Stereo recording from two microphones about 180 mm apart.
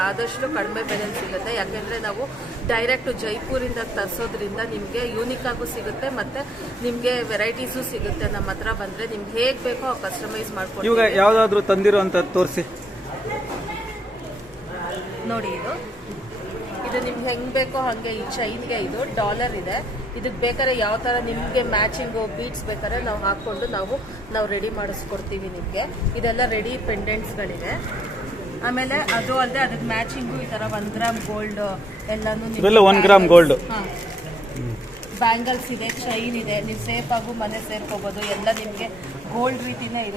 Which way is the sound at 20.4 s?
25° left (ahead or behind).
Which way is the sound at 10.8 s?
5° right (ahead or behind).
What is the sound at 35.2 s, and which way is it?
A woman's voice, 25° left (ahead or behind).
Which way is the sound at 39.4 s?
20° right (ahead or behind).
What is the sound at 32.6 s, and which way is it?
A woman's voice, 5° left (ahead or behind).